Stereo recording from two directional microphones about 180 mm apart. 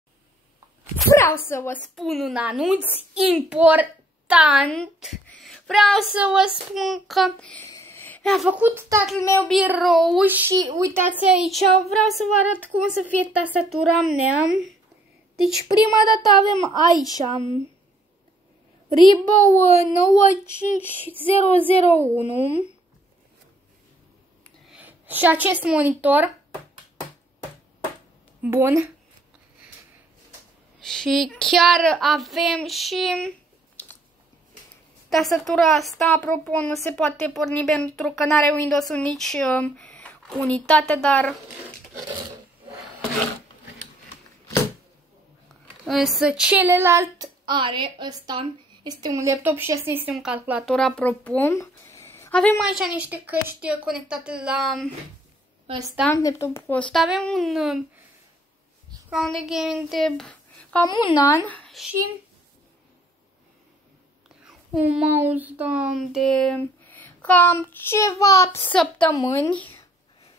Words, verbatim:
Vreau să vă spun un anunț important. Vreau să vă spun că mi-a făcut tatăl meu birou și uitați aici, vreau să vă arăt cum să fie tastatura mea. Deci prima dată avem aici Ribou nouă cinci zero zero unu și acest monitor. Bun. Și chiar avem și tastatura asta, apropo, nu se poate porni pentru că n-are Windows-ul nici uh, unitate, dar însă celălalt are. Ăsta este un laptop și asta este un calculator, apropo. Avem aici niște căști conectate la ăsta, laptopul ăsta. Avem un uh, scaun de gaming de cam un an și un mouse de cam ceva săptămâni.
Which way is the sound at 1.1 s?
15° left (ahead or behind).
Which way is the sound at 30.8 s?
Centre (ahead or behind).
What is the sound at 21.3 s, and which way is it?
Speech, 35° left (ahead or behind).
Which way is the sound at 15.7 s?
20° left (ahead or behind).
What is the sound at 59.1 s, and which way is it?
A child's voice, centre (ahead or behind).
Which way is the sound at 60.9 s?
25° left (ahead or behind).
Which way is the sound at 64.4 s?
5° right (ahead or behind).